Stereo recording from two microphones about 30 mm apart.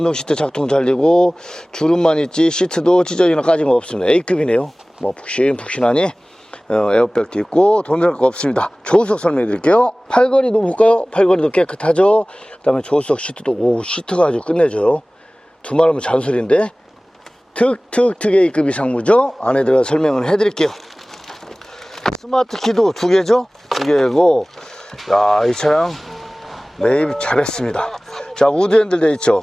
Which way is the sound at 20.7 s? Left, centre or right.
Centre.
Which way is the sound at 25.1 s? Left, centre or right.
Centre.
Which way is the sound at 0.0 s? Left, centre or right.
Left.